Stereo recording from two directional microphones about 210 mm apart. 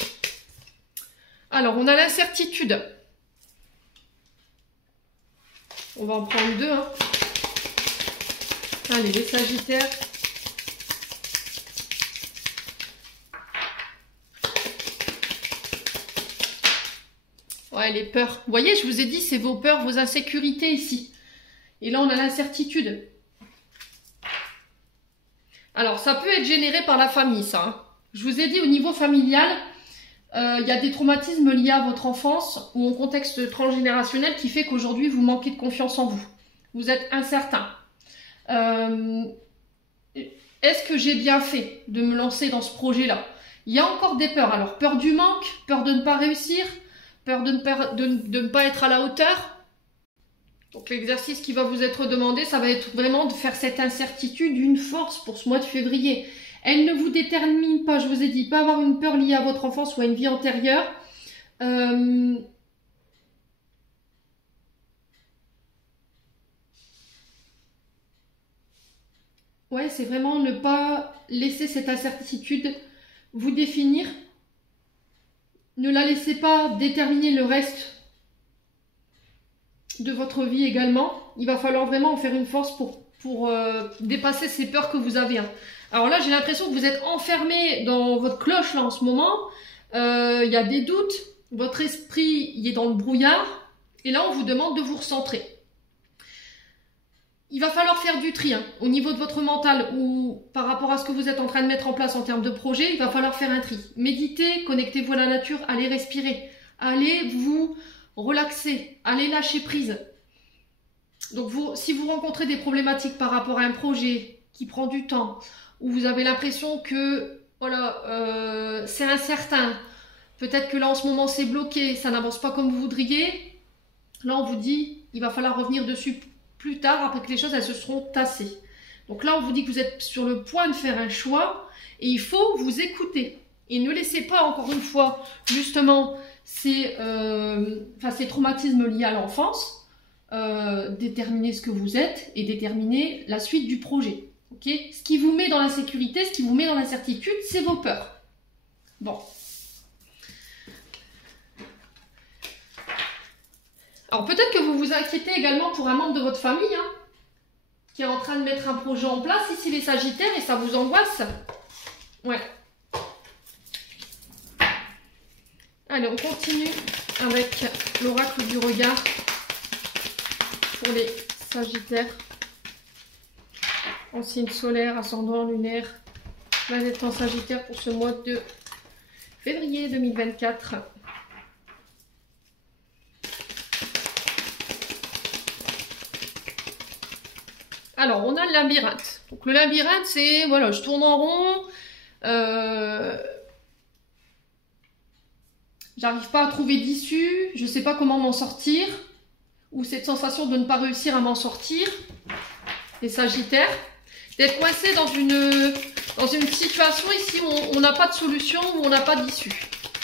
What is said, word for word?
Alors, on a l'incertitude. On va en prendre deux. Hein. Allez, les Sagittaires. Ouais, les peurs. Vous voyez, je vous ai dit, c'est vos peurs, vos insécurités ici. Et là, on a l'incertitude. Alors, ça peut être généré par la famille, ça. Hein. Je vous ai dit, au niveau familial, euh, il y a des traumatismes liés à votre enfance ou au contexte transgénérationnel qui fait qu'aujourd'hui, vous manquez de confiance en vous. Vous êtes incertain. Euh, Est-ce que j'ai bien fait de me lancer dans ce projet-là? Il y a encore des peurs. Alors, peur du manque, peur de ne pas réussir, peur de ne pas, de, de ne pas être à la hauteur. Donc l'exercice qui va vous être demandé, ça va être vraiment de faire cette incertitude une force pour ce mois de février. Elle ne vous détermine pas, je vous ai dit, pas avoir une peur liée à votre enfance ou à une vie antérieure. Euh... Ouais, c'est vraiment ne pas laisser cette incertitude vous définir. Ne la laissez pas déterminer le reste de votre vie également. Il va falloir vraiment en faire une force pour, pour euh, dépasser ces peurs que vous avez. Hein. Alors là, j'ai l'impression que vous êtes enfermé dans votre cloche là en ce moment. Euh, il y a des doutes. Votre esprit il est dans le brouillard. Et là, on vous demande de vous recentrer. Il va falloir faire du tri hein, au niveau de votre mental ou par rapport à ce que vous êtes en train de mettre en place en termes de projet. Il va falloir faire un tri. Méditez, connectez-vous à la nature, allez respirer. Allez vous relaxer, allez lâcher prise. Donc vous, si vous rencontrez des problématiques par rapport à un projet qui prend du temps, où vous avez l'impression que voilà, euh, c'est incertain, peut-être que là en ce moment c'est bloqué, ça n'avance pas comme vous voudriez, là on vous dit il va falloir revenir dessus plus tard après que les choses elles se seront tassées. Donc là on vous dit que vous êtes sur le point de faire un choix et il faut vous écouter. Et ne laissez pas encore une fois justement ces, euh, enfin, ces traumatismes liés à l'enfance euh, déterminer ce que vous êtes et déterminer la suite du projet. Okay, ce qui vous met dans l'insécurité, ce qui vous met dans l'incertitude, c'est vos peurs. Bon. Alors peut-être que vous vous inquiétez également pour un membre de votre famille hein, qui est en train de mettre un projet en place. Ici les Sagittaires et ça vous angoisse. Ouais. Allez, on continue avec l'oracle du regard pour les Sagittaires. En signe solaire, ascendant, lunaire, planète en Sagittaire pour ce mois de février deux mille vingt-quatre. Alors, on a le labyrinthe. Donc, le labyrinthe, c'est, voilà, je tourne en rond, euh, j'arrive pas à trouver d'issue, je sais pas comment m'en sortir, ou cette sensation de ne pas réussir à m'en sortir, les Sagittaires. D'être coincé dans une, dans une situation ici où on n'a pas de solution, où on n'a pas d'issue.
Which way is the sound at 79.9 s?
40° left (ahead or behind).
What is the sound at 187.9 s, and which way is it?
A woman's voice, 40° left (ahead or behind).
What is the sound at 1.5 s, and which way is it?
Speech, 40° left (ahead or behind).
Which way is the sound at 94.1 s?
45° left (ahead or behind).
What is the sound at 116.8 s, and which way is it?
Speech, 45° left (ahead or behind).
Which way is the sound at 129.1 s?
40° left (ahead or behind).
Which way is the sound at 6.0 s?
45° left (ahead or behind).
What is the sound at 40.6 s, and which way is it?
Speech, 45° left (ahead or behind).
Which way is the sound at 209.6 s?
35° left (ahead or behind).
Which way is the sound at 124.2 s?
45° left (ahead or behind).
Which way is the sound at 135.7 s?
40° left (ahead or behind).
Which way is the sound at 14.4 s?
30° left (ahead or behind).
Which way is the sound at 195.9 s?
45° left (ahead or behind).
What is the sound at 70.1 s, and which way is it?
A woman's voice, 40° left (ahead or behind).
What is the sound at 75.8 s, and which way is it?
A woman's voice, 45° left (ahead or behind).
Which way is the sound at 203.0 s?
40° left (ahead or behind).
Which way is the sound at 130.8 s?
45° left (ahead or behind).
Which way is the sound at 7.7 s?
30° left (ahead or behind).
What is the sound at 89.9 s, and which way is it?
Speech, 45° left (ahead or behind).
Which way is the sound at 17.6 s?
40° left (ahead or behind).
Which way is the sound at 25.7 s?
45° left (ahead or behind).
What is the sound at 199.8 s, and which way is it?
A woman's voice, 40° left (ahead or behind).